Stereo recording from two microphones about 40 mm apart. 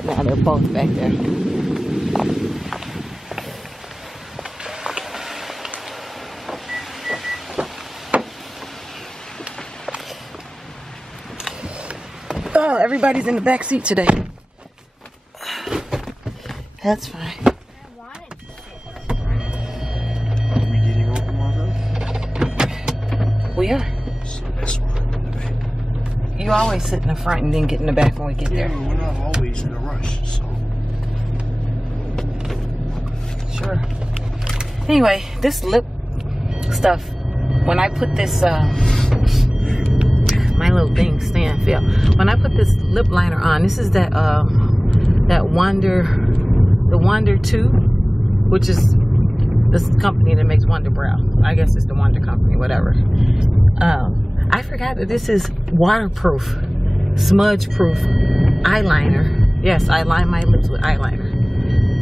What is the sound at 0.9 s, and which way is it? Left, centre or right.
Vehicle, centre.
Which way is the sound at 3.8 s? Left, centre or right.
Centre.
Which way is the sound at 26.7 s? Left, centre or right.
Centre.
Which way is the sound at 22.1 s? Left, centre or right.
Centre.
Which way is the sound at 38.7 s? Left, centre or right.
Centre.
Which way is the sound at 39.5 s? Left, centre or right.
Centre.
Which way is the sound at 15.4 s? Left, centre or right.
Centre.